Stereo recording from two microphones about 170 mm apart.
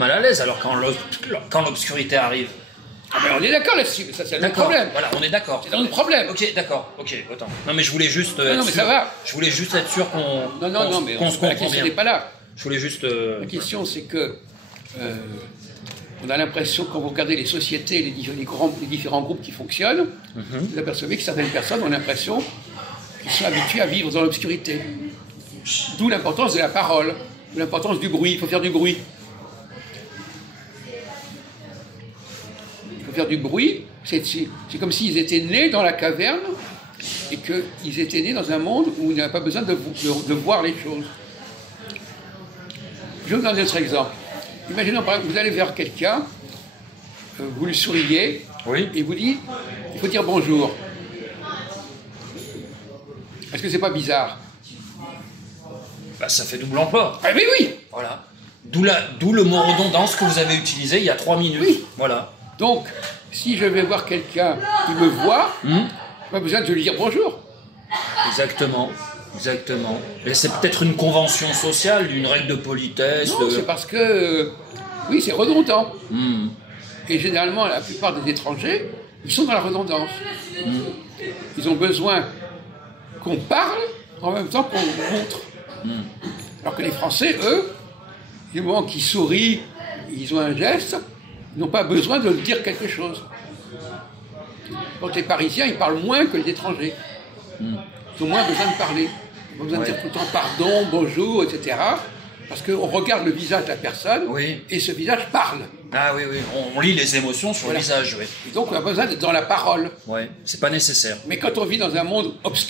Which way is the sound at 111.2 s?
10° right (ahead or behind).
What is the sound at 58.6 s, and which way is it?
A man's voice, 90° left.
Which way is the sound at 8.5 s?
5° right (ahead or behind).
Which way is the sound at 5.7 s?
10° right (ahead or behind).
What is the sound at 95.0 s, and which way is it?
A man's voice, 10° right (ahead or behind).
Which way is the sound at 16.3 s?
10° right (ahead or behind).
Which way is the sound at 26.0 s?
5° right (ahead or behind).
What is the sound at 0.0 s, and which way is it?
Speech, 90° left.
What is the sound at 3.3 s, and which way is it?
A man's voice, 5° right (ahead or behind).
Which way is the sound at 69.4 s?
90° left.